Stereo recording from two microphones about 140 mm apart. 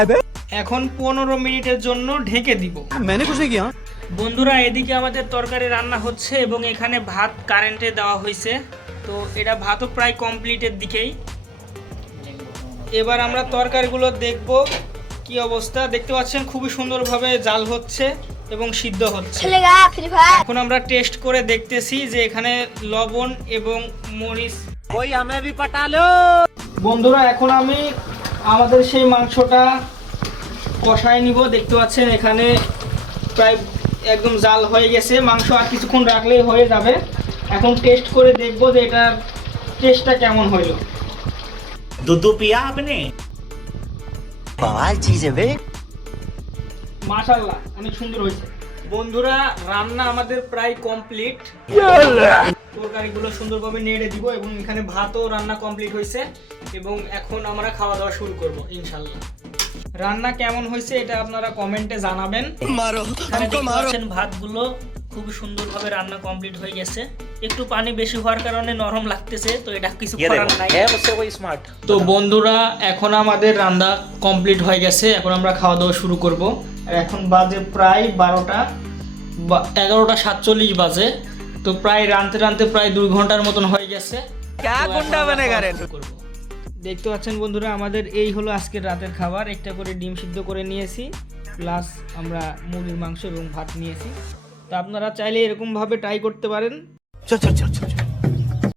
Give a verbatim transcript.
এখন পনেরো মিনিটের জন্য ঢেকে দিব। मैंने कुछ नहीं किया। বন্ধুরা এদিকে আমাদের তরকারি রান্না হচ্ছে এবং এখানে ভাত কারেন্টে দেওয়া হয়েছে, তো এটা ভাতও প্রায় কমপ্লিটের দিকেই। এবার আমরা তরকারিগুলো দেখব কি অবস্থা। দেখতে পাচ্ছেন খুবই সুন্দরভাবে জাল হচ্ছে এবং সিদ্ধ হচ্ছে। এখন আমরা টেস্ট করে দেখতেছি যে এখানে লবণ এবং মরিচ। ওই আমি भी पटा लो। বন্ধুরা এখন আমি আমাদের সেই মাংসটা কষায় নিব। দেখতে পাচ্ছেন এখানে প্রায় একদম জাল হয়ে গেছে, মাংস আর কিছুক্ষণ রাখলেই হয়ে যাবে। এখন টেস্ট করে দেখব যে এটার টেস্টটা কেমন হলো। দুধ পিয়া আপনি বাল চিজ হবে। মাশাআল্লাহ অনেক সুন্দর হয়েছে। বন্ধুরা রান্না আমাদের প্রায় কমপ্লিট। তরকারিগুলো সুন্দরভাবে নেড়ে দিব এবং এখানে ভাতও রান্না কমপ্লিট হয়েছে এবং এখন আমরা খাওয়া দাওয়া শুরু করব ইনশাআল্লাহ। রান্না কেমন হয়েছে এটা আপনারা কমেন্টে জানাবেন। ভাতগুলো খুব সুন্দরভাবে রান্না কমপ্লিট হয়ে গেছে। একটু পানি বেশি হওয়ার কারণে নরম লাগতেছে, তো এটা কিছু করার নাই। তো বন্ধুরা এখন আমাদের রান্না কমপ্লিট হয়ে গেছে, এখন আমরা খাওয়া দাওয়া শুরু করব। এখন বাজে প্রায় বারোটা এগারোটা সাতচল্লিশ বাজে, তো প্রায় রানতে রানতে প্রায় দুই ঘন্টার মতন হয়ে গেছে। দেখতে পাচ্ছেন বন্ধুরা আমাদের এই হলো আজকের রাতের খাবার। একটা করে ডিম সিদ্ধ করে নিয়েছি, প্লাস আমরা মুরগির মাংস এবং ভাত নিয়েছি। তো আপনারা চাইলে এরকম ভাবে ট্রাই করতে পারেন। চল চল চল চল।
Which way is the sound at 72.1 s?
10° right (ahead or behind).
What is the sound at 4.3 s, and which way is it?
Speech, 15° left (ahead or behind).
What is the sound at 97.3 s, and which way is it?
Music, centre (ahead or behind).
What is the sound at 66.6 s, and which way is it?
Speech, 5° left (ahead or behind).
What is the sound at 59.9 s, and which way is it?
Speech, 5° left (ahead or behind).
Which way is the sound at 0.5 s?
10° left (ahead or behind).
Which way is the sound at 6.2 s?
25° left (ahead or behind).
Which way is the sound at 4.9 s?
30° left (ahead or behind).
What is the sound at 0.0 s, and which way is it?
Speech, centre (ahead or behind).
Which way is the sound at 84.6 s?
Centre (ahead or behind).